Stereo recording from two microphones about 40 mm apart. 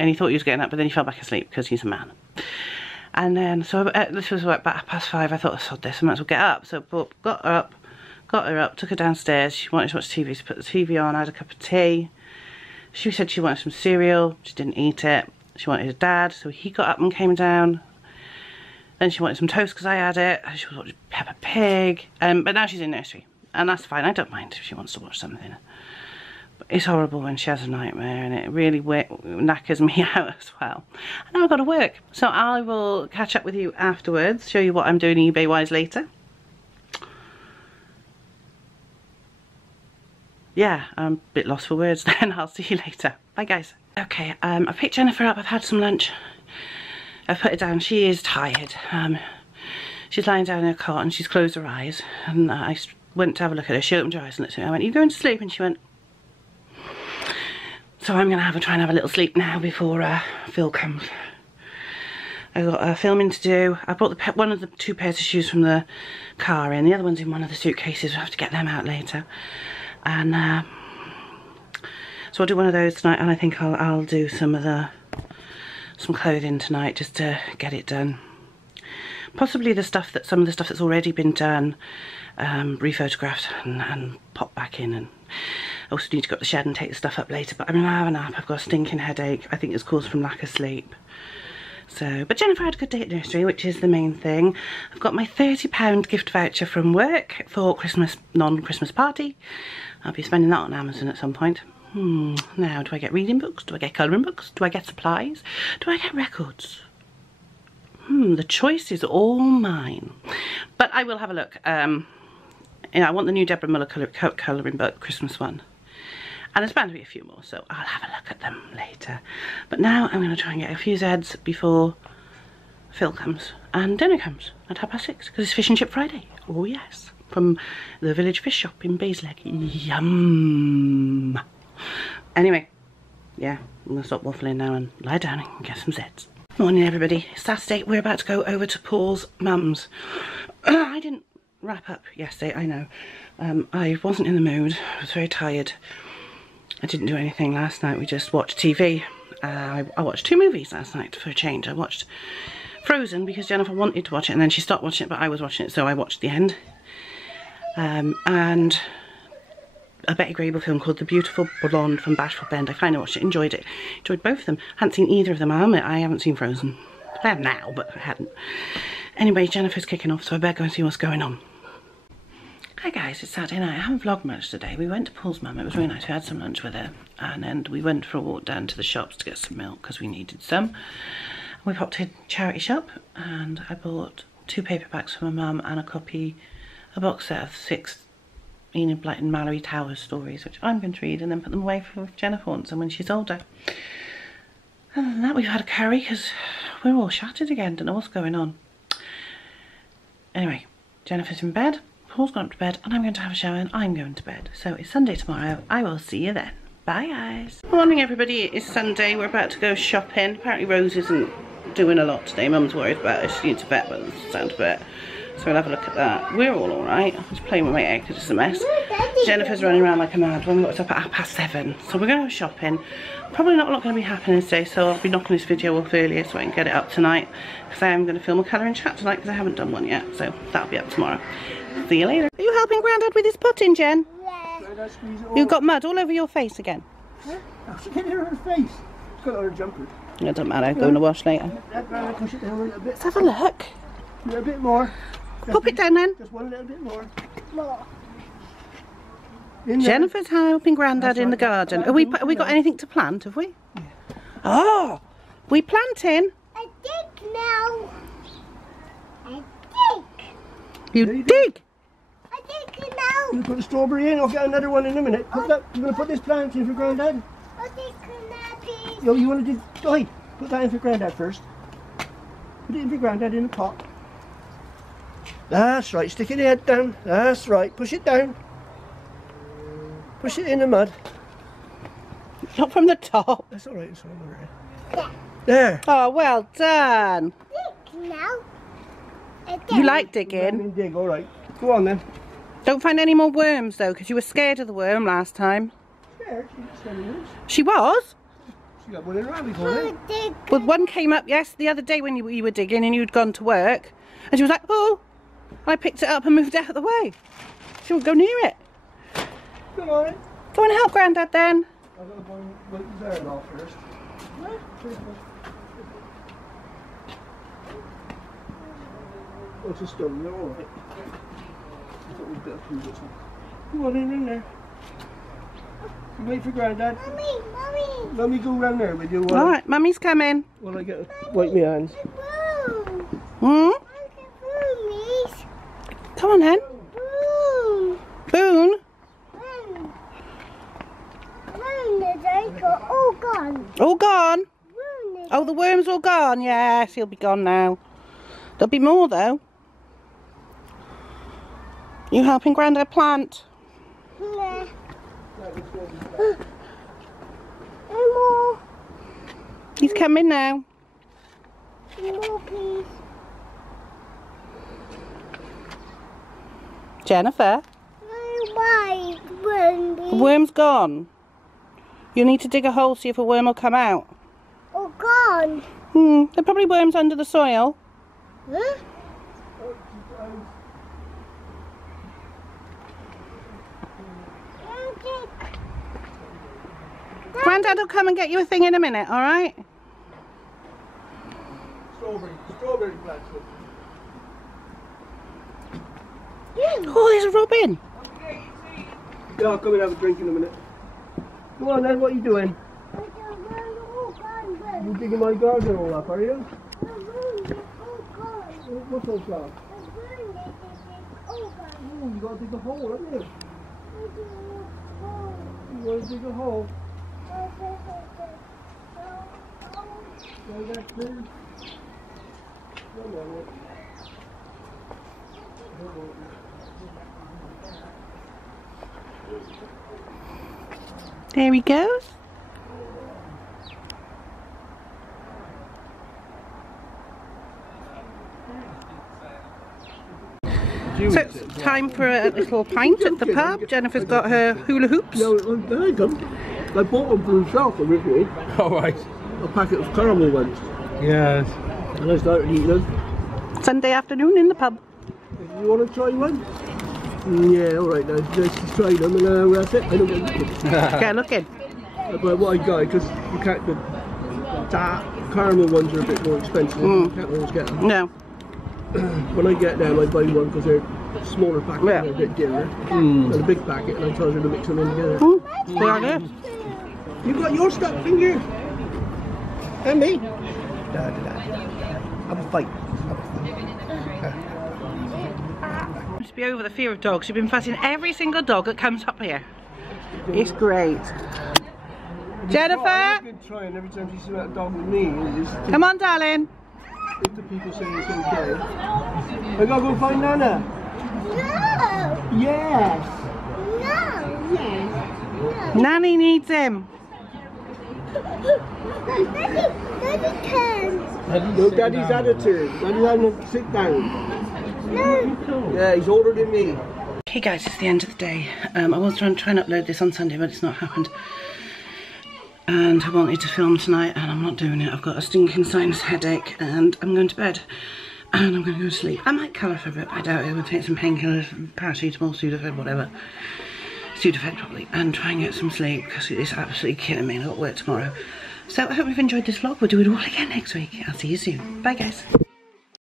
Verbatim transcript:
and he thought he was getting up, but then he fell back asleep because he's a man. And then, so uh, this was about half past five. I thought, oh, sod this, I might as well get up. So got her up, got her up, took her downstairs. She wanted to watch T V, so put the T V on, I had a cup of tea. She said she wanted some cereal, she didn't eat it. She wanted her dad, so he got up and came down. Then she wanted some toast because I had it. She was watching Peppa Pig. Um, but now she's in nursery, and that's fine. I don't mind if she wants to watch something. But it's horrible when she has a nightmare, and it really knackers me out as well. And now I've got to work. So I will catch up with you afterwards, show you what I'm doing eBay-wise later. Yeah, I'm a bit lost for words then. I'll see you later. Bye, guys. Okay, um, I picked Jennifer up. I've had some lunch. I've put her down. She is tired. Um, she's lying down in her cot and she's closed her eyes. And uh, I went to have a look at her. She opened her eyes and looked at me. I went, "Are you going to sleep?" And she went. So I'm going to have a try and have a little sleep now before uh, Phil comes. I've got uh, filming to do. I brought the one of the two pairs of shoes from the car in. The other one's in one of the suitcases. We'll have to get them out later. And uh, so I'll do one of those tonight, and I think I'll, I'll do some of the some clothing tonight just to get it done. Possibly the stuff that some of the stuff that's already been done, um, rephotographed and, and popped back in. And I also need to go to the shed and take the stuff up later. But I mean, I have a nap. I've got a stinking headache. I think it's caused from lack of sleep. So, but Jennifer had a good day at nursery, which is the main thing. I've got my thirty pound gift voucher from work for Christmas, non-Christmas party. I'll be spending that on Amazon at some point. Hmm, now, do I get reading books? Do I get colouring books? Do I get supplies? Do I get records? Hmm, the choice is all mine. But I will have a look. Um, you know, I want the new Deborah Muller colour, colouring book, Christmas one. And there's bound to be a few more, so I'll have a look at them later. But now I'm going to try and get a few Zeds before Phil comes and dinner comes at half past six, because it's Fish and Chip Friday. Oh yes, from the Village Fish Shop in Basleg. Yum. Anyway, yeah, I'm going to stop waffling now and lie down and get some Zeds. Morning everybody. Saturday, we're about to go over to Paul's mum's. I didn't wrap up yesterday, I know. Um, I wasn't in the mood, I was very tired. I didn't do anything last night, we just watched T V. Uh, I, I watched two movies last night for a change. I watched Frozen because Jennifer wanted to watch it, and then she stopped watching it, but I was watching it, so I watched the end. Um, and a Betty Grable film called The Beautiful Blonde from Bashful Bend. I finally watched it, enjoyed it. Enjoyed both of them. Hadn't seen either of them. I admit I haven't seen Frozen. I have now, but I hadn't. Anyway, Jennifer's kicking off, so I better go and see what's going on. Hi guys, it's Saturday night. I haven't vlogged much today. We went to Paul's mum, it was really nice. We had some lunch with her, and then we went for a walk down to the shops to get some milk because we needed some. We popped in a charity shop and I bought two paperbacks for my mum and a copy, a box set of six Enid Blyton and Mallory Towers stories, which I'm going to read and then put them away for Jennifer wants them when she's older. Other than that, we've had a curry because we're all shattered again, don't know what's going on. Anyway, Jennifer's in bed. Paul's gone up to bed and I'm going to have a shower and I'm going to bed. So it's Sunday tomorrow. I will see you then. Bye guys. Morning everybody, it's Sunday. We're about to go shopping. Apparently Rose isn't doing a lot today. Mum's worried about her. She needs a vet, but it's sound of it. So we'll have a look at that. We're all alright. I'm just playing with my egg because it's a mess. Jennifer's running around like a mad one. We got up at half past seven. So we're going to go shopping. Probably not a lot going to be happening today, so I'll be knocking this video off earlier so I can get it up tonight. Because I am going to film a colouring chat tonight because I haven't done one yet. So that'll be up tomorrow. See you later. Are you helping Grandad with his potting, Jen? Yeah. You've got mud all over your face again. Huh? How's she getting her face? It's got her jumper. It doesn't matter, go in the wash later. Push it down a little bit. Let's have a look. A little bit more. Pop it down then. Just one little bit more. More. Jennifer's helping Grandad in the garden. Are we, have we got anything to plant, have we? Yeah. Oh, we planting? I dig now. I dig. You, you dig? I dig now. You put the strawberry in, I'll get another one in a minute. Put that, you're going to put this plant in for Grandad? I dig now. Yo, you want to do, go ahead. Put that in for Grandad first. Put it in for Grandad in the pot. That's right, stick your head down. That's right, push it down. Push it in the mud. Not from the top. That's alright, it's all right. Yeah. There. Oh, well done. Dig now. You like digging? Dig, all right. Go on then. Don't find any more worms though, because you were scared of the worm last time. Scared? She was? She got one in around before then. Well, one came up, yes, the other day when you, you were digging and you'd gone to work. And she was like, oh. I picked it up and moved it out of the way. She wouldn't go near it. Come on. Go and help Grandad then. I've got to go and wipe his hair off first. Oh, it's a stone, they're alright. I thought we'd better prove it. Come on in, in there. Wait for Grandad. Mummy, Mummy. Let me go round there with you. Alright, Mummy's coming. Well, I get to wipe my hands. Hmm? Come on then. Boone. Boone? Boone. Boone, all gone. All gone? Boone. Oh, the worm's all gone? Yes, he'll be gone now. There'll be more though. You helping Grandad plant? Yeah. No more. He's coming now. More, please. Jennifer? Why? The worm's gone. You need to dig a hole, see if a worm will come out. Oh, gone? Hmm, there are probably worms under the soil. Huh? Grandad will come and get you a thing in a minute, alright? Strawberry, strawberry plants. Oh, there's a robin. Yeah, I'll come and have a drink in a minute. Go on then, what are you doing? You're digging my garden all up, are you? What's all gone? Oh, you got to dig a hole, haven't you? You want to dig a hole? Go back through. Come on. There he goes. So it's time for a little pint at the pub. Jennifer's got her hula hoops. No, there you go. I bought one for himself originally. Oh, right. A packet of caramel ones. Yes. And I started eating them. Sunday afternoon in the pub. You want to try one? Yeah, alright now. Let's just try them and uh, that's it. I don't get looking. Get looking. But what I got, because you can't, the dark caramel ones are a bit more expensive. Mm. You can't always get them. No. When I get them, I buy one because they're smaller packets, yeah. They're a bit dearer. Mm. And a big packet, and I charge her to mix them in together. Mm. They are good. You got your stuff in here. And me. Da, da, da. Have a fight. Have a fight. To be over the fear of dogs. You've been fussing every single dog that comes up here. It's great. Jennifer! I've been trying every time she's seen that dog with me. Come on, darling. If the people say it's okay. I gotta go find Nana. No! Yes! No! Yes! No. Nanny needs him. Daddy, Daddy can. No, Daddy's had a turn. Daddy's having a sit down. No. Yeah, he's older than me. Okay guys, it's the end of the day. Um, I was trying to try and upload this on Sunday, but it's not happened. And I wanted to film tonight and I'm not doing it. I've got a stinking sinus headache and I'm going to bed and I'm going to go to sleep. I might colour for a bit, but I doubt it. We'll take some painkillers, paracetamol, Sudafed, whatever. Sudafed probably, and try and get some sleep because it is absolutely killing me and I've got work tomorrow. So I hope you've enjoyed this vlog. We'll do it all again next week. I'll see you soon. Bye guys.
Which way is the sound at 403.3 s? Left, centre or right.
Centre.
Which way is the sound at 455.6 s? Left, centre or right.
Right.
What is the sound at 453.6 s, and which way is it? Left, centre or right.
Speech, centre.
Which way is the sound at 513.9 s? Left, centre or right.
Centre.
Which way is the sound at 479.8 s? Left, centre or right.
Left.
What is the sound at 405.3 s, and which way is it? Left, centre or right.
Speech, right.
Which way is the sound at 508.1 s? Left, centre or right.
Centre.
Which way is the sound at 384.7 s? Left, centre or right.
Left.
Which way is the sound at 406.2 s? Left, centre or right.
Right.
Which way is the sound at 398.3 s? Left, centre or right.
Left.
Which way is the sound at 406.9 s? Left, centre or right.
Right.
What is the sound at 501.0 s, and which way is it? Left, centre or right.
Children playing, centre.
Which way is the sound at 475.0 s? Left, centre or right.
Left.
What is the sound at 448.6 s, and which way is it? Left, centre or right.
A man's voice, centre.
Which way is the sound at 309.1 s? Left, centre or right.
Centre.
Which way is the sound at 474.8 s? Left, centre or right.
Centre.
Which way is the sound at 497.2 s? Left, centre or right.
Right.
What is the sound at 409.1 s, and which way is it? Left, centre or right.
Speech, centre.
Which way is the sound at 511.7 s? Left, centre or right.
Centre.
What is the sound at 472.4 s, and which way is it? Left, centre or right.
Speech, centre.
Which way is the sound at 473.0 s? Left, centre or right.
Left.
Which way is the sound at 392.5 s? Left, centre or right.
Centre.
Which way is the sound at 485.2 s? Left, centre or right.
Centre.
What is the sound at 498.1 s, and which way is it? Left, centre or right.
Speech, centre.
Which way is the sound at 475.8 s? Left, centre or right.
Centre.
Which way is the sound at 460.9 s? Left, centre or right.
Centre.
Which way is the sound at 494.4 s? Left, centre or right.
Left.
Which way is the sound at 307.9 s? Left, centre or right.
Centre.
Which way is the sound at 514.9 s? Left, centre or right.
Centre.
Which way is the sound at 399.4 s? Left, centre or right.
Left.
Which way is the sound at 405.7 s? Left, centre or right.
Centre.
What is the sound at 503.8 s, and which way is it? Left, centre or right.
Children playing, centre.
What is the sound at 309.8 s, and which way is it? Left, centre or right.
Speech, left.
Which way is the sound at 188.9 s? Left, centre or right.
Centre.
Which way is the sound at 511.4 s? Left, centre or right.
Centre.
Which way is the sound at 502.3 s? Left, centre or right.
Centre.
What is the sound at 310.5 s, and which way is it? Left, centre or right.
A child's voice, centre.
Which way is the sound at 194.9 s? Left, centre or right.
Centre.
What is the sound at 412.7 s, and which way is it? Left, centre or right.
Speech, centre.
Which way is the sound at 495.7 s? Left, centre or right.
Centre.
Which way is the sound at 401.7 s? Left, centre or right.
Centre.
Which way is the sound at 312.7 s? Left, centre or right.
Centre.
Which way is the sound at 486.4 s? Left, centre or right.
Centre.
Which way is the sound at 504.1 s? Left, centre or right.
Centre.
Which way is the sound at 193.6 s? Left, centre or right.
Centre.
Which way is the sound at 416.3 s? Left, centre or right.
Centre.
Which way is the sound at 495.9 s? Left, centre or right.
Centre.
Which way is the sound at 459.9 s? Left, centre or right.
Centre.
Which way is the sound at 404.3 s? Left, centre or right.
Right.